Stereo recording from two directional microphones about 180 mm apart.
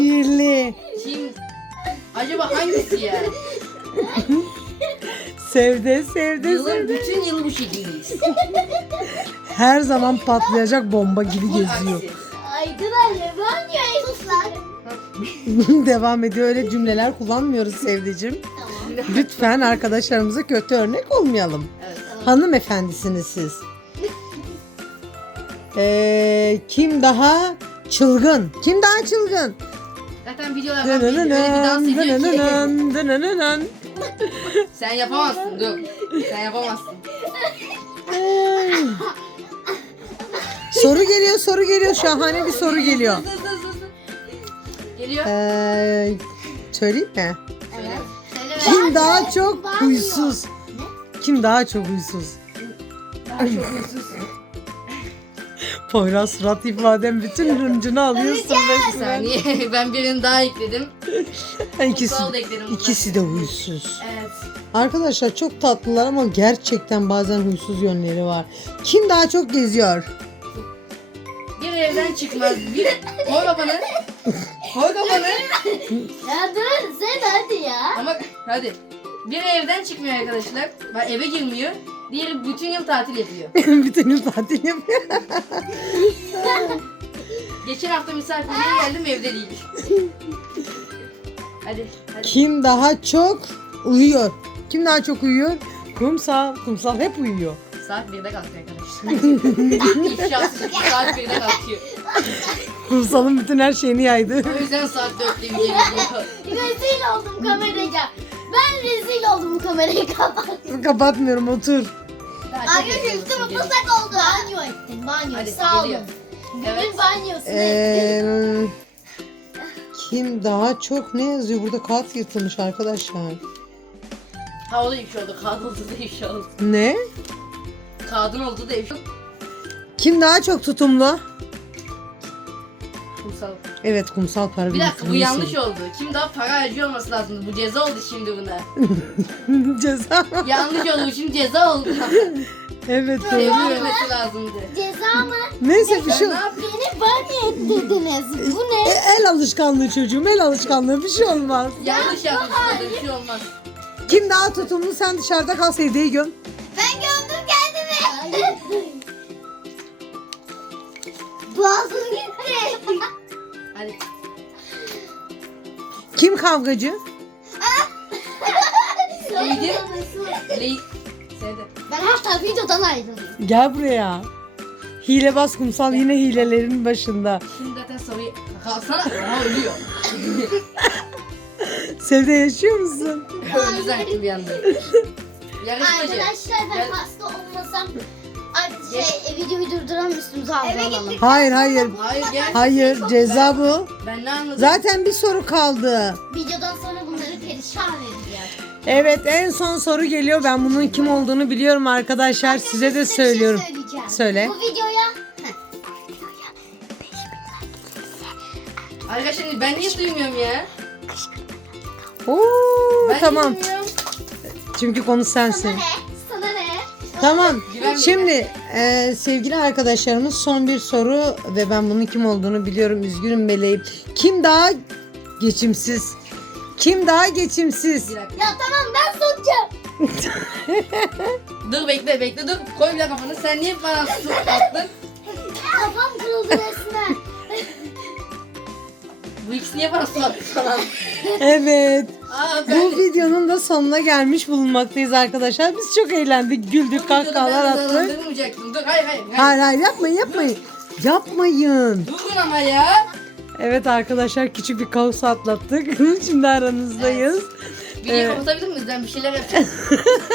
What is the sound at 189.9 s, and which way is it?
A woman's voice, 5° right (ahead or behind).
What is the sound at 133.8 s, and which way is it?
Speech, 10° left (ahead or behind).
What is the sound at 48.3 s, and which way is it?
Music, 25° left (ahead or behind).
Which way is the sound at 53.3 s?
10° left (ahead or behind).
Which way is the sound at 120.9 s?
30° left (ahead or behind).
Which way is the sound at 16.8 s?
30° left (ahead or behind).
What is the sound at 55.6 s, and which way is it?
A man's voice, 10° left (ahead or behind).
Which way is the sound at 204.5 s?
25° left (ahead or behind).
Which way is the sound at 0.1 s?
15° left (ahead or behind).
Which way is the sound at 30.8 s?
10° left (ahead or behind).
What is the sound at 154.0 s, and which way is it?
Speech, 15° left (ahead or behind).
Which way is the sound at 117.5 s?
20° left (ahead or behind).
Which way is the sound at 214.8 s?
10° left (ahead or behind).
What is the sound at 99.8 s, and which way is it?
A woman's voice, 5° left (ahead or behind).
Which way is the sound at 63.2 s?
35° left (ahead or behind).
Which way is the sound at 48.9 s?
20° left (ahead or behind).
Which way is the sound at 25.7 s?
30° left (ahead or behind).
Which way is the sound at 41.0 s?
30° left (ahead or behind).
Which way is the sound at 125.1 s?
Centre (ahead or behind).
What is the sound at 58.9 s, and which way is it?
A woman's voice, 5° left (ahead or behind).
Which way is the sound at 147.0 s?
35° left (ahead or behind).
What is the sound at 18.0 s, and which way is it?
Speech, 15° left (ahead or behind).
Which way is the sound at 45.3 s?
25° left (ahead or behind).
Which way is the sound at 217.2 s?
25° left (ahead or behind).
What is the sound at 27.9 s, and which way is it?
Speech, 30° left (ahead or behind).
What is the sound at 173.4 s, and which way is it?
Speech, centre (ahead or behind).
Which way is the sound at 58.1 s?
5° right (ahead or behind).